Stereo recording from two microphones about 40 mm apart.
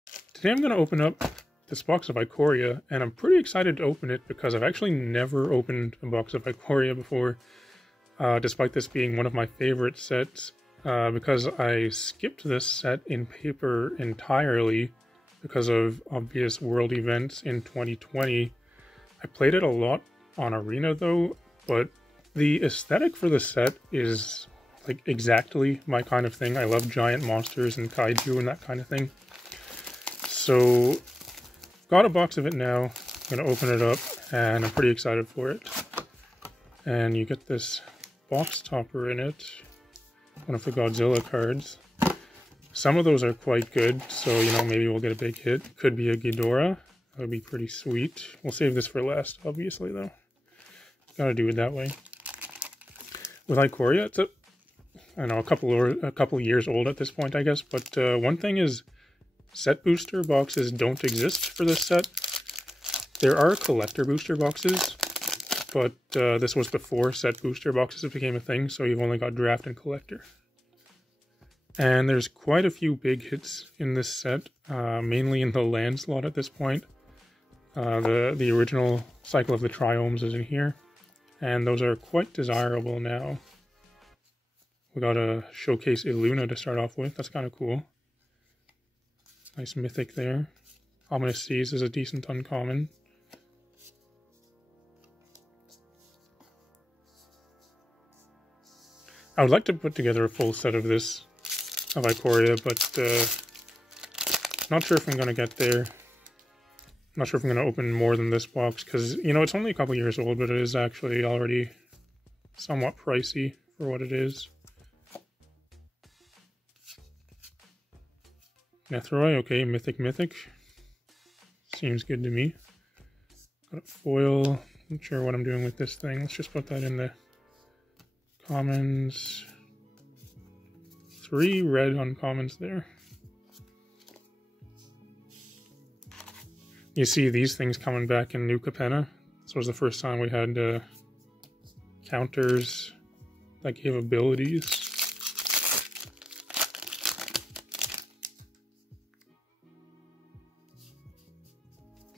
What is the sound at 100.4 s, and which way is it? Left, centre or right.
Speech, left.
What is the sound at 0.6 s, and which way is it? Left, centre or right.
Speech, left.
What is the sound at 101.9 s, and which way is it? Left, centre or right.
Speech, centre.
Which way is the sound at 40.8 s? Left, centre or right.
Centre.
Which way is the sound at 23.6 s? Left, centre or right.
Left.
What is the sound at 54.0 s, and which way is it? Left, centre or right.
Speech, left.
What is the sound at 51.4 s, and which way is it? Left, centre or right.
Speech, left.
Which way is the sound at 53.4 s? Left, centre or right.
Left.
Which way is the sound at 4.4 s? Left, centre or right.
Centre.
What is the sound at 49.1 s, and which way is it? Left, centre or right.
Speech, left.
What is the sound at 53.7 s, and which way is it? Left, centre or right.
Speech, left.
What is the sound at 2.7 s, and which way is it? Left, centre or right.
Speech, left.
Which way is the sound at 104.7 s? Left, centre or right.
Centre.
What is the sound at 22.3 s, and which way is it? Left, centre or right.
Speech, centre.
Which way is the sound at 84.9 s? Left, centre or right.
Centre.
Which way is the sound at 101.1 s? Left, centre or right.
Centre.